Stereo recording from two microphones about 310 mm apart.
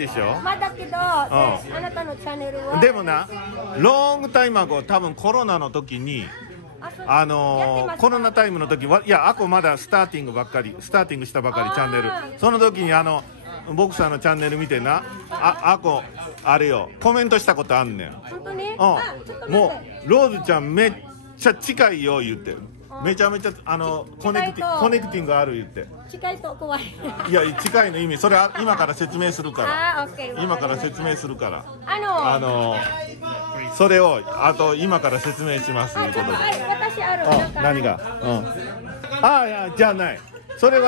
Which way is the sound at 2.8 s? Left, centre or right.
Left.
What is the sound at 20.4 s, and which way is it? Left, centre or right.
Speech, left.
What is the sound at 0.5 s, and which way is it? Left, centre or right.
A woman's voice, centre.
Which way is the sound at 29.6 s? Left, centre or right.
Centre.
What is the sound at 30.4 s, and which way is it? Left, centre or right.
Speech, centre.